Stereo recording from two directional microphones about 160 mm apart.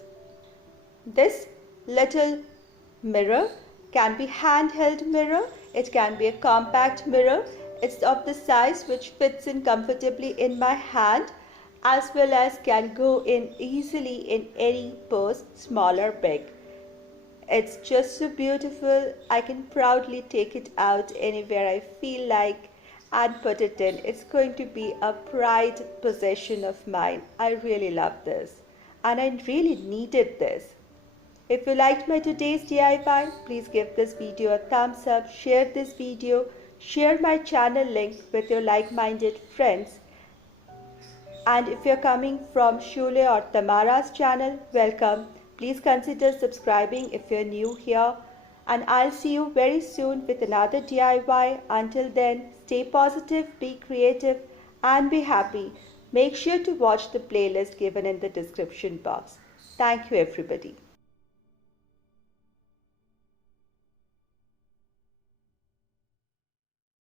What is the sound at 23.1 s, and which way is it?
A woman's voice, 45° left (ahead or behind).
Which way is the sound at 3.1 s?
45° left (ahead or behind).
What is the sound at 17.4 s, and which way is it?
A woman's voice, 45° left (ahead or behind).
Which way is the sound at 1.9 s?
45° left (ahead or behind).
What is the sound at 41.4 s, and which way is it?
A woman's voice, 45° left (ahead or behind).